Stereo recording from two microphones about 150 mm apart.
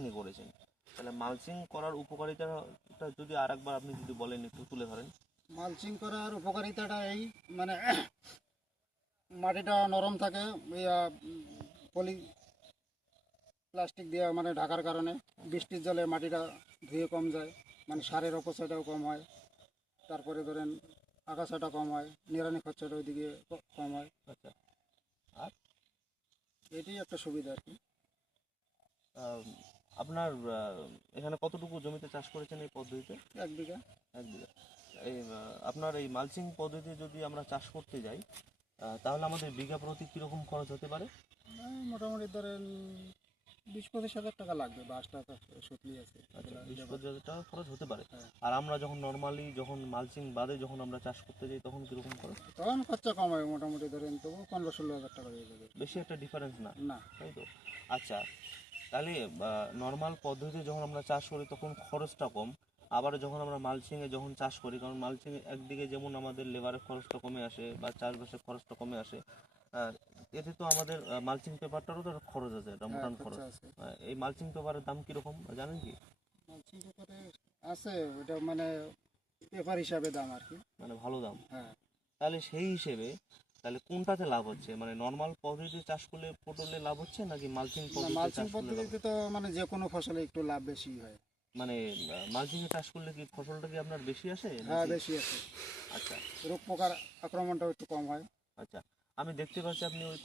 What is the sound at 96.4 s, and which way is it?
Speech, centre (ahead or behind).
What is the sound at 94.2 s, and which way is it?
Speech, centre (ahead or behind).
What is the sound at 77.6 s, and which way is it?
Speech, centre (ahead or behind).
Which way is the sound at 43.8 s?
5° left (ahead or behind).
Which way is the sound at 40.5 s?
15° left (ahead or behind).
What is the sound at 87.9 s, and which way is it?
Speech, centre (ahead or behind).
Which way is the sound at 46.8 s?
15° left (ahead or behind).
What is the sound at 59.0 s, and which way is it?
Speech, 5° left (ahead or behind).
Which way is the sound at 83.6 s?
Centre (ahead or behind).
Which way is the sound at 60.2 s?
10° left (ahead or behind).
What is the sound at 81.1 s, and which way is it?
Speech, 10° left (ahead or behind).